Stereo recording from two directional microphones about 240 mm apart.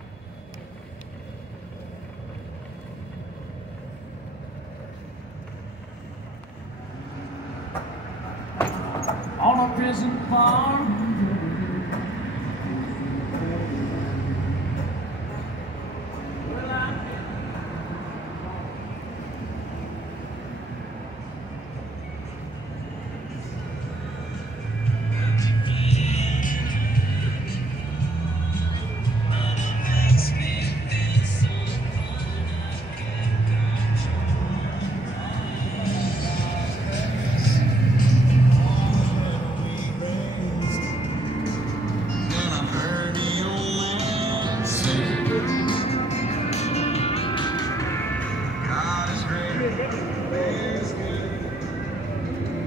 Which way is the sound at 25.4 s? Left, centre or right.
Centre.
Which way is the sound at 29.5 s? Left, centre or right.
Left.